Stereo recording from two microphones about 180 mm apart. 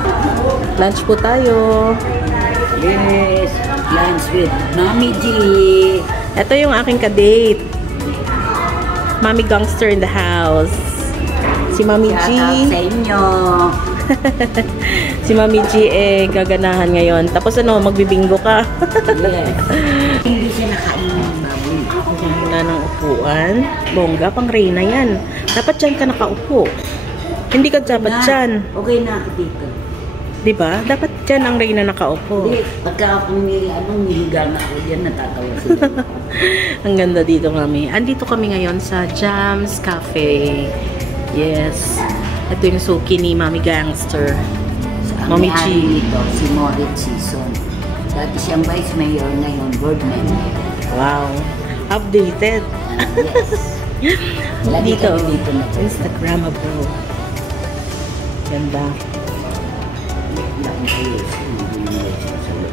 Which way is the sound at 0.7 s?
20° right (ahead or behind).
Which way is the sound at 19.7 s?
5° right (ahead or behind).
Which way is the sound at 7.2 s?
10° left (ahead or behind).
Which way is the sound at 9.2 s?
Centre (ahead or behind).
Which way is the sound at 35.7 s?
15° left (ahead or behind).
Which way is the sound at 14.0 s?
10° right (ahead or behind).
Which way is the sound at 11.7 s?
20° right (ahead or behind).